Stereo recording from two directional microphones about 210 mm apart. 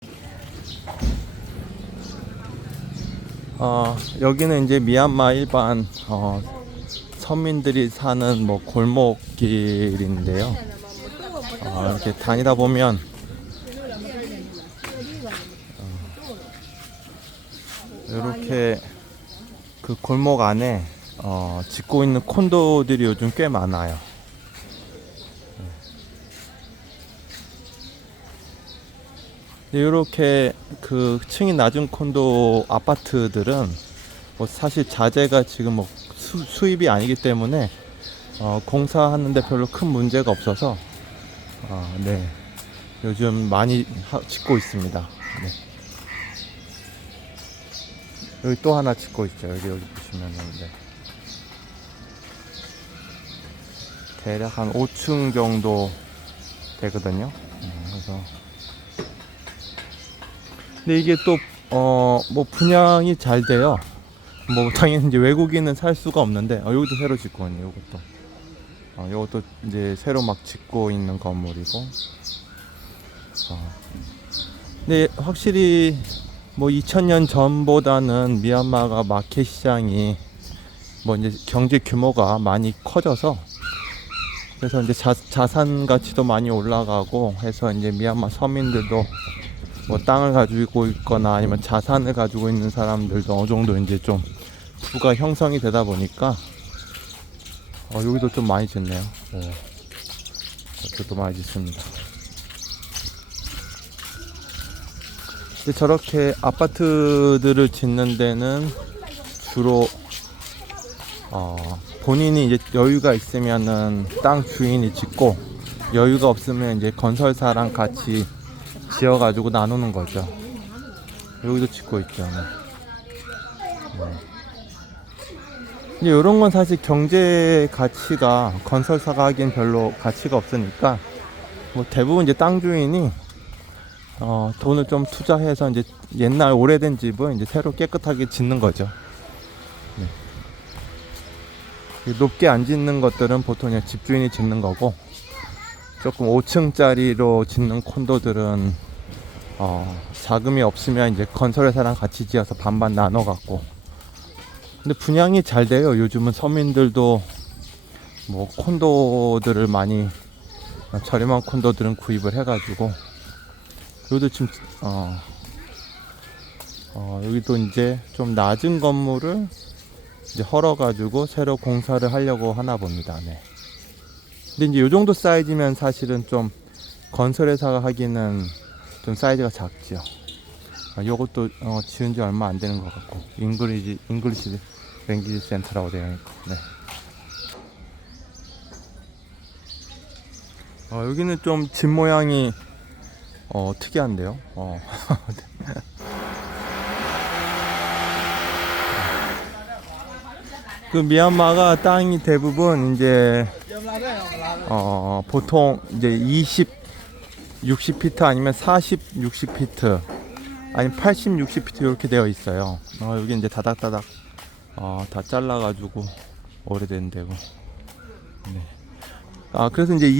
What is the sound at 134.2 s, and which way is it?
Speech, 30° right (ahead or behind).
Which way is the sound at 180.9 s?
20° right (ahead or behind).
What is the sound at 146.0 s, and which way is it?
Speech, 15° right (ahead or behind).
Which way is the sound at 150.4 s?
20° right (ahead or behind).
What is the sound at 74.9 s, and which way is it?
Speech, 20° right (ahead or behind).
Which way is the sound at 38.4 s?
35° right (ahead or behind).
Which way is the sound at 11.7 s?
25° right (ahead or behind).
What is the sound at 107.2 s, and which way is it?
Speech, 25° right (ahead or behind).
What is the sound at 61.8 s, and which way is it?
Speech, 15° right (ahead or behind).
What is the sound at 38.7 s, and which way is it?
Speech, 20° right (ahead or behind).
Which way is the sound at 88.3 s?
20° right (ahead or behind).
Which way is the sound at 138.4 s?
35° right (ahead or behind).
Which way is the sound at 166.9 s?
20° right (ahead or behind).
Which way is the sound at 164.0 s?
25° right (ahead or behind).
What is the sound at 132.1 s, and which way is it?
Speech, 20° right (ahead or behind).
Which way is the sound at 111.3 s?
20° right (ahead or behind).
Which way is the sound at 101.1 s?
20° right (ahead or behind).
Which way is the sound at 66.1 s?
30° right (ahead or behind).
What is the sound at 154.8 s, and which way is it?
Speech, 20° right (ahead or behind).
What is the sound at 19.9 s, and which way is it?
Speech, 15° right (ahead or behind).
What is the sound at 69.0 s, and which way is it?
Speech, 15° right (ahead or behind).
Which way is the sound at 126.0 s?
20° right (ahead or behind).